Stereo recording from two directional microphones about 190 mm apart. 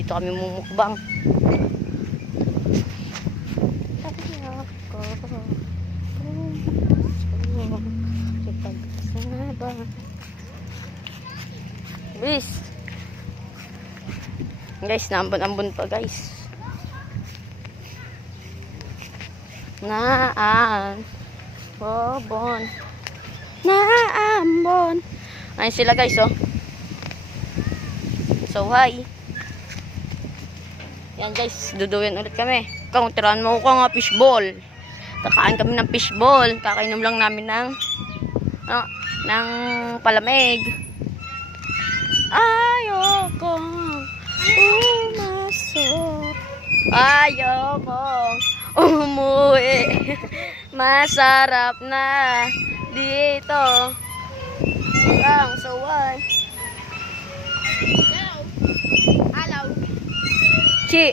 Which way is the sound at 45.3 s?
15° right (ahead or behind).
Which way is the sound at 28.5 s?
Centre (ahead or behind).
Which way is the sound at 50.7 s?
15° right (ahead or behind).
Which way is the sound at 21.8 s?
15° right (ahead or behind).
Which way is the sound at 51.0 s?
Centre (ahead or behind).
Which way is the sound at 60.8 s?
10° right (ahead or behind).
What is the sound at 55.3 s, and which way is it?
Speech, 20° right (ahead or behind).